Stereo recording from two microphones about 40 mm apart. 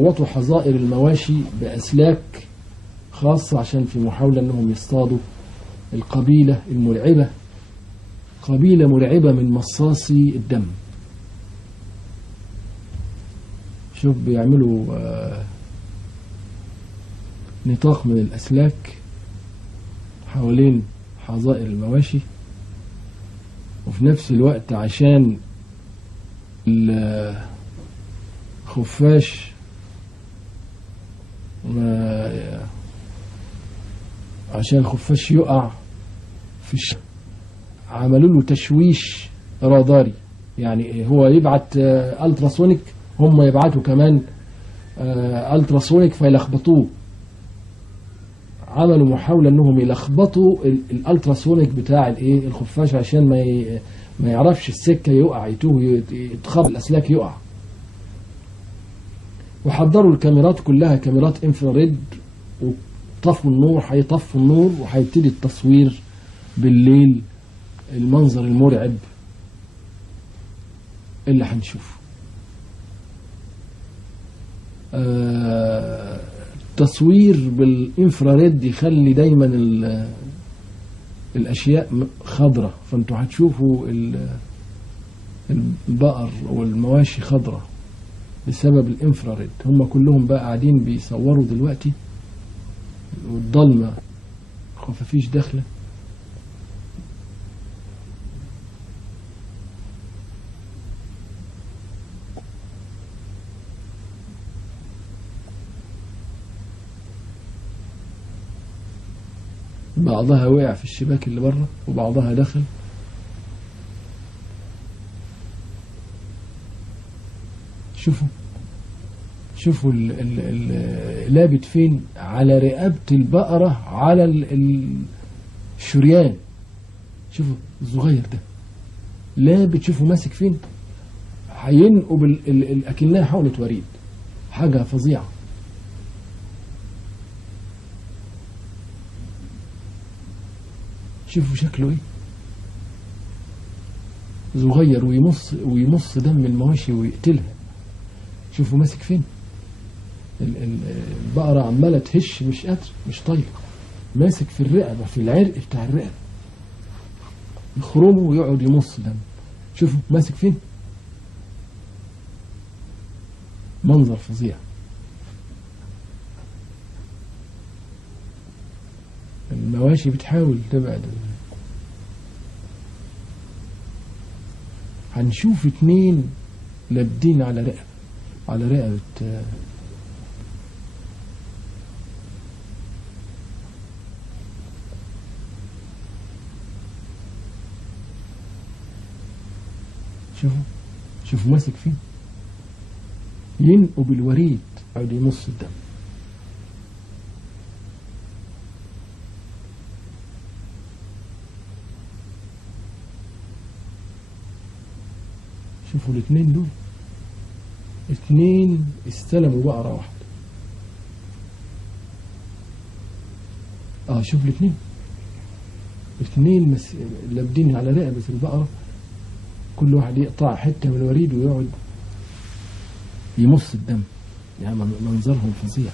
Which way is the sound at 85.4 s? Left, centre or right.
Centre.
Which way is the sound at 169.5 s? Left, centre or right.
Centre.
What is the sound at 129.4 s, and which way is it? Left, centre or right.
A man's voice, centre.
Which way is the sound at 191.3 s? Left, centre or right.
Centre.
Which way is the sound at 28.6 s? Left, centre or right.
Centre.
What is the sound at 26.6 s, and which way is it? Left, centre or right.
A man's voice, centre.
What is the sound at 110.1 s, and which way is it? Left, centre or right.
A man's voice, centre.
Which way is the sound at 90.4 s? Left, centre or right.
Centre.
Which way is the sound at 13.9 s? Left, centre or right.
Centre.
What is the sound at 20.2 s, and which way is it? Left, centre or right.
Speech, centre.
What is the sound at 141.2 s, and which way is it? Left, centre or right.
A man's voice, centre.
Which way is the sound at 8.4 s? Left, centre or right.
Centre.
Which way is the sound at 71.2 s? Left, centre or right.
Centre.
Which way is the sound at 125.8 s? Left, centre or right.
Centre.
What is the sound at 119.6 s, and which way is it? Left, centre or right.
A man's voice, centre.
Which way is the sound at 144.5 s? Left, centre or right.
Centre.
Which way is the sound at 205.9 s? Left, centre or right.
Centre.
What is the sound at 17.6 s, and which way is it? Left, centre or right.
Speech, centre.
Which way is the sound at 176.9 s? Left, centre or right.
Centre.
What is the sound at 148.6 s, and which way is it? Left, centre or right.
A man's voice, centre.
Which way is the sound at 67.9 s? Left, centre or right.
Centre.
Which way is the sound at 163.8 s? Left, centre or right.
Centre.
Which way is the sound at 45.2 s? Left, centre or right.
Centre.